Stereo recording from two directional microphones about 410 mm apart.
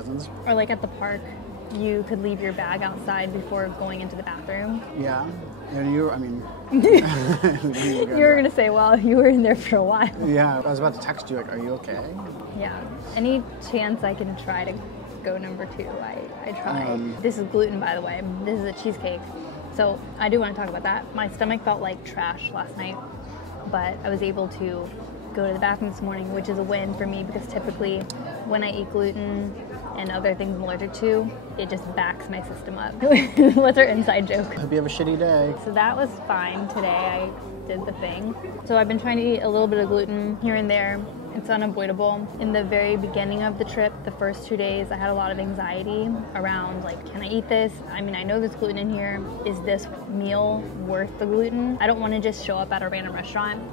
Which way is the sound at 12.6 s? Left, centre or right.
Left.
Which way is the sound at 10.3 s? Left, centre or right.
Right.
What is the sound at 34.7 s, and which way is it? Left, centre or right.
Speech, right.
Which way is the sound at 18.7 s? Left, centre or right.
Left.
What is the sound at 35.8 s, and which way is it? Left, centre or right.
A woman's voice, left.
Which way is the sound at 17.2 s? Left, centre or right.
Left.